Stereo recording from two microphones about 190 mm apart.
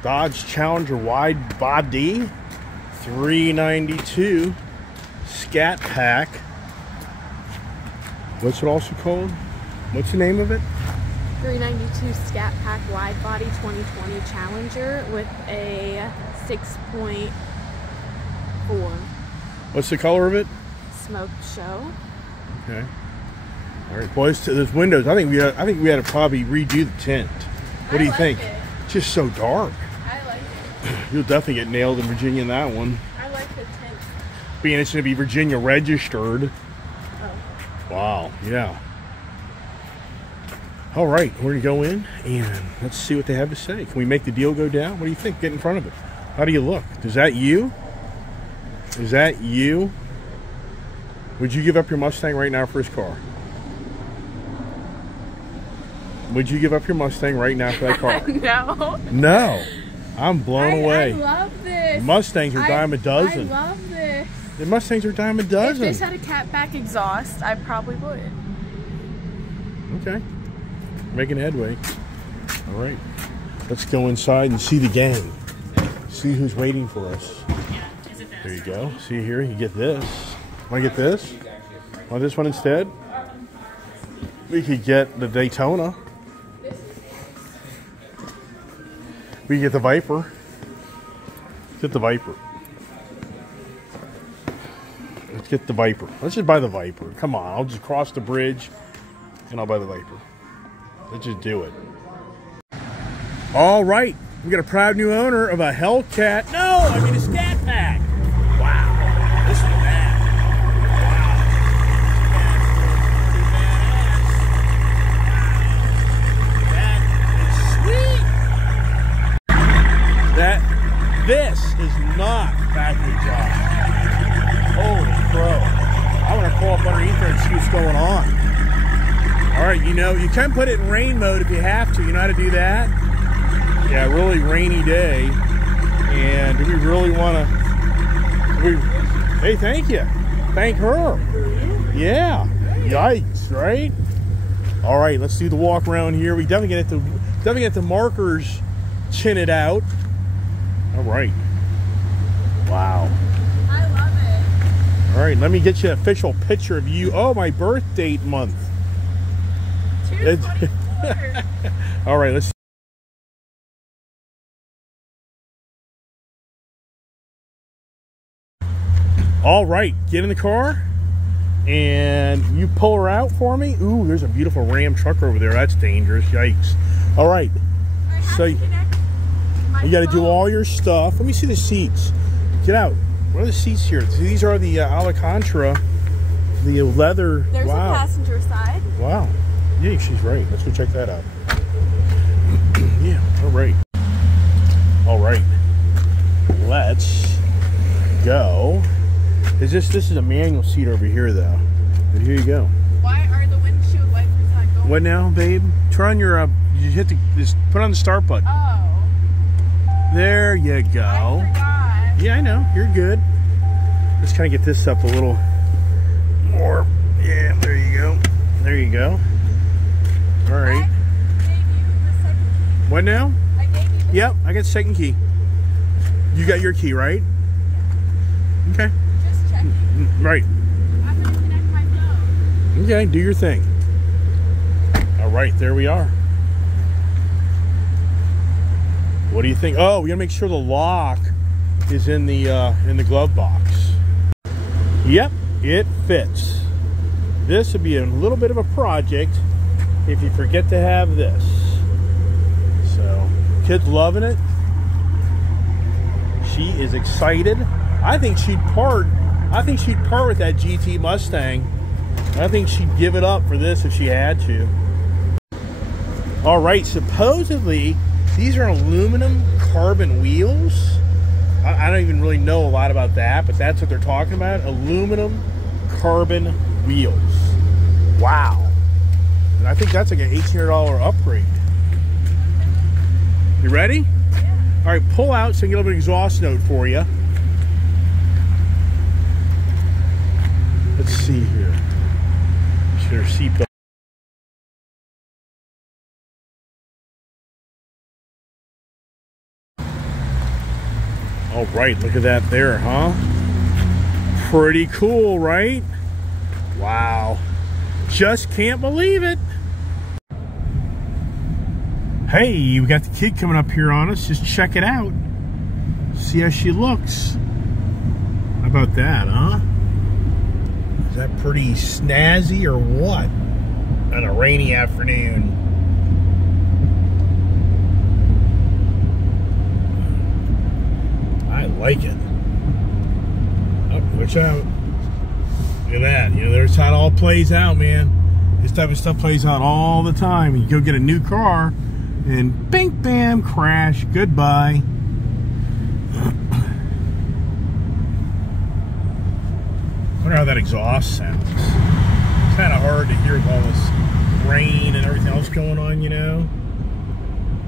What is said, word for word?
Dodge Challenger wide body, three ninety-two. Scat Pack. What's it also called? What's the name of it? three ninety-two Scat Pack wide body twenty twenty Challenger with a six point four. What's the color of it? Smoked show. Okay. All right, boys. To those windows, I think we had, I think we had to probably redo the tint. What I do you like think? It. It's just so dark. I like it. You'll definitely get nailed in Virginia in that one. I like the tint. Being it's going to be Virginia registered. Oh. Wow. Yeah. All right, we're going to go in and let's see what they have to say. Can we make the deal go down? What do you think? Get in front of it. How do you look? Is that you? Is that you? Would you give up your Mustang right now for his car? Would you give up your Mustang right now for that car? No. No. I'm blown I, away. I love this. Mustangs are a dime a dozen. I love this. The Mustangs are a dime a dozen. If this had a catback exhaust, I probably would. Okay. Making headway. All right. Let's go inside and see the gang. See who's waiting for us. There you go. See here, you get this. Want to get this? Want this one instead? We could get the Daytona. We could get the Viper. Get the Viper. Let's get the Viper. Let's just buy the Viper. Come on, I'll just cross the bridge and I'll buy the Viper. Let's just do it. All right, we got a proud new owner of a Hellcat. No, I mean a Scat Pack. Wow, this is bad. Wow, that is sweet. That this is not factory job. Holy crow! I want to crawl up underneath there and see what's going on. All right, you know, you can put it in rain mode if you have to. You know how to do that? Yeah, really rainy day. And do we really want to... We, hey, thank you. Thank her. Yeah. Yikes, right? All right, let's do the walk around here. We definitely get the, definitely get the markers tinted out. All right. Wow. I love it. All right, let me get you an official picture of you. Oh, my birth date month. All right, let's all right, get in the car and you pull her out for me. Ooh, there's a beautiful Ram truck over there. That's dangerous. Yikes. All right, so you got to do all your stuff. Let me see the seats. Get out. What are the seats here? These are the uh, Alcantara, the leather. There's wow. a passenger side. Wow. Yeah, she's right. Let's go check that out. Yeah, all right. All right. Let's go. Is this, this is a manual seat over here, though. But here you go. Why are the windshield wipers not going? What now, babe? Turn on your, uh, you hit the, just put on the start button. Oh. There you go. I forgot. Yeah, I know. You're good. Let's kind of get this up a little more. Yeah, there you go. There you go. All right. I gave you the second key. What now? I gave you the Yep, I got the second key. You got your key, right? Yeah. Okay. Just checking. Right. I'm going to connect my phone. Okay, do your thing. All right, there we are. What do you think? Oh, we got to make sure the lock is in the uh, in the glove box. Yep, it fits. This would be a little bit of a project if you forget to have this. So, kid's loving it. She is excited. I think she'd part. I think she'd part with that G T Mustang. I think she'd give it up for this if she had to. All right, supposedly these are aluminum carbon wheels. I, I don't even really know a lot about that, but that's what they're talking about. Aluminum carbon wheels. Wow. And I think that's like an eighteen hundred dollar upgrade. You ready? Yeah. All right, pull out so I can get a little bit of exhaust note for you. Let's see here. Should her seatbelt. All right, look at that there, huh? Pretty cool, right? Wow. Just can't believe it. Hey, we got the kid coming up here on us. Just check it out. See how she looks. How about that, huh? Is that pretty snazzy or what? On a rainy afternoon. I like it. Oh, watch out. Look at that. You know, there's how it all plays out, man. This type of stuff plays out all the time. You go get a new car and bing, bam, crash. Goodbye. I wonder how that exhaust sounds. It's kind of hard to hear with all this rain and everything else going on, you know.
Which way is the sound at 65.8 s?
55° right (ahead or behind).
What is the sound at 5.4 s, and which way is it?
Speech, 5° left (ahead or behind).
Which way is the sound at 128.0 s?
20° left (ahead or behind).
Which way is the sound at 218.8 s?
Centre (ahead or behind).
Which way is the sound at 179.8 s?
15° left (ahead or behind).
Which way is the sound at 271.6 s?
Centre (ahead or behind).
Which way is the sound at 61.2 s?
60° right (ahead or behind).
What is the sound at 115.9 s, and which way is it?
Vehicle, 20° right (ahead or behind).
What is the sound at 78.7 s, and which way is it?
Speech, 5° left (ahead or behind).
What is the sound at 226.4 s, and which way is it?
Speech, centre (ahead or behind).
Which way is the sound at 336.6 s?
30° left (ahead or behind).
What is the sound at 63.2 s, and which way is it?
A woman's voice, 65° right (ahead or behind).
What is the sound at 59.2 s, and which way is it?
Speech, 10° left (ahead or behind).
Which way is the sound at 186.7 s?
15° left (ahead or behind).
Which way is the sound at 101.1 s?
5° left (ahead or behind).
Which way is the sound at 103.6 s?
15° left (ahead or behind).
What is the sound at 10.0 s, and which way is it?
Speech, 15° left (ahead or behind).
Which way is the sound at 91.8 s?
5° left (ahead or behind).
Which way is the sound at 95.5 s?
10° left (ahead or behind).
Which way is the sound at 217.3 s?
5° left (ahead or behind).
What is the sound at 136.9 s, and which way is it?
Speech, centre (ahead or behind).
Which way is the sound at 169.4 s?
10° left (ahead or behind).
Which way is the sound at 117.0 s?
5° right (ahead or behind).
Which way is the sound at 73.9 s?
30° left (ahead or behind).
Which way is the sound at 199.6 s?
5° right (ahead or behind).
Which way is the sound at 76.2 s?
15° left (ahead or behind).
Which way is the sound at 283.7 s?
5° left (ahead or behind).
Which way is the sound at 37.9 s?
Centre (ahead or behind).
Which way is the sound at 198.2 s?
10° left (ahead or behind).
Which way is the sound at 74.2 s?
40° left (ahead or behind).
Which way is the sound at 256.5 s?
15° left (ahead or behind).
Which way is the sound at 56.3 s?
10° left (ahead or behind).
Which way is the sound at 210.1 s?
10° left (ahead or behind).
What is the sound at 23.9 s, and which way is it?
Speech, 15° left (ahead or behind).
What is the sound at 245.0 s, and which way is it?
Speech, 10° left (ahead or behind).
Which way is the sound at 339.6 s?
10° left (ahead or behind).